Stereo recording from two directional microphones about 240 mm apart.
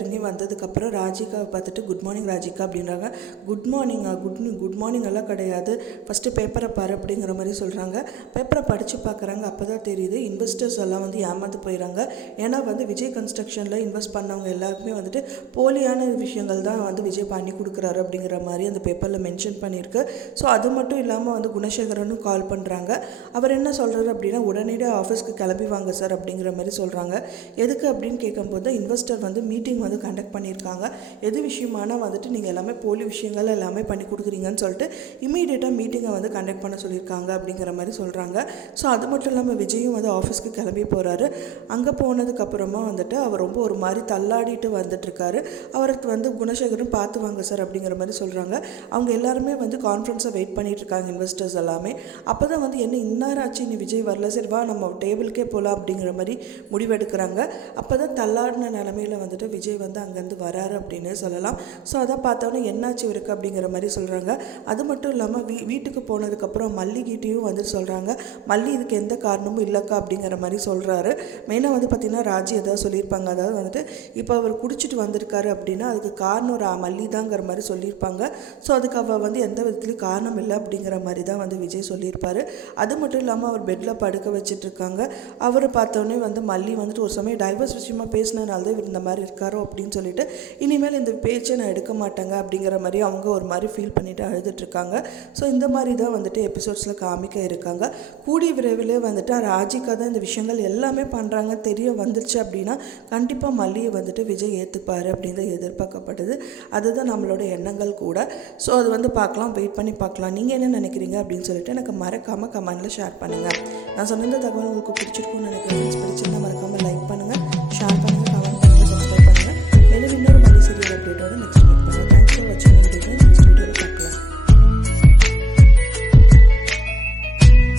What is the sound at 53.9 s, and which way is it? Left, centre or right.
A woman's voice, right.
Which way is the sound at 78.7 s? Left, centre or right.
Right.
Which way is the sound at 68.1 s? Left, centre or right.
Right.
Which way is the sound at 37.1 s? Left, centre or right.
Right.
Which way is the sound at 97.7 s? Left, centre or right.
Right.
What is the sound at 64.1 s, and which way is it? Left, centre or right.
Speech, right.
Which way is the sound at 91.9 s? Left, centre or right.
Right.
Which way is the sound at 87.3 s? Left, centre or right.
Right.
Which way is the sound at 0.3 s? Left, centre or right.
Right.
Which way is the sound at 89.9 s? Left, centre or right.
Right.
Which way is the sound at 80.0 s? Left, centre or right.
Right.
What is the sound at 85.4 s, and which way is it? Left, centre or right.
A woman's voice, right.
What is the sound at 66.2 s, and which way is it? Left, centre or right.
A woman's voice, right.